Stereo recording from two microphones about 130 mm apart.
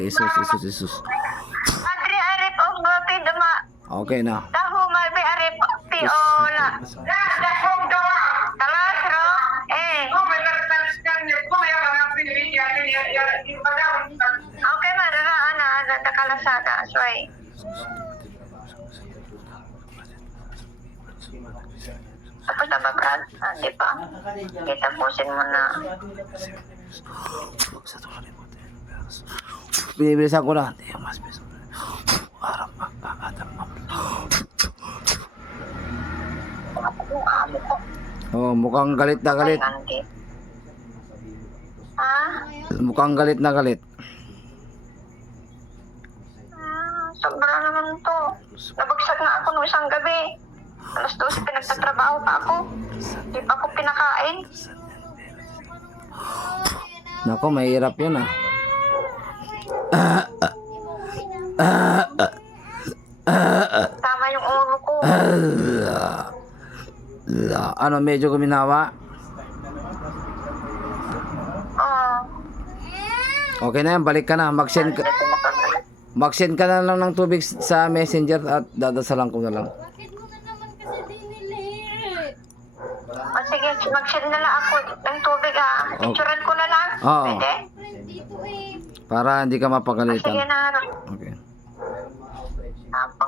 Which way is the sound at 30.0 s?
20° right (ahead or behind).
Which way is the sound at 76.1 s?
15° right (ahead or behind).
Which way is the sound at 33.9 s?
40° right (ahead or behind).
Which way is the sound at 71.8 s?
15° left (ahead or behind).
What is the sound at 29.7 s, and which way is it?
Speech, 45° right (ahead or behind).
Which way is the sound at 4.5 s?
10° left (ahead or behind).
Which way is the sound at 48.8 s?
15° left (ahead or behind).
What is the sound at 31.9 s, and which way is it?
Wheeze, 45° right (ahead or behind).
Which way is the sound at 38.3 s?
15° right (ahead or behind).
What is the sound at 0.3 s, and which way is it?
Speech, 15° right (ahead or behind).